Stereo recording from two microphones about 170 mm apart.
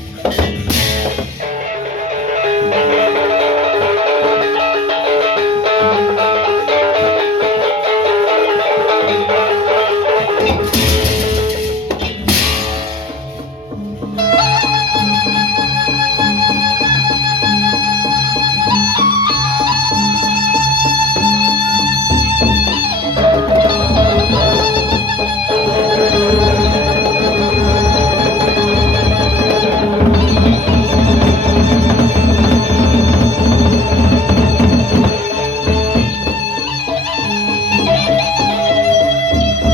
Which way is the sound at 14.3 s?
30° right (ahead or behind).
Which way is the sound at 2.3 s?
40° right (ahead or behind).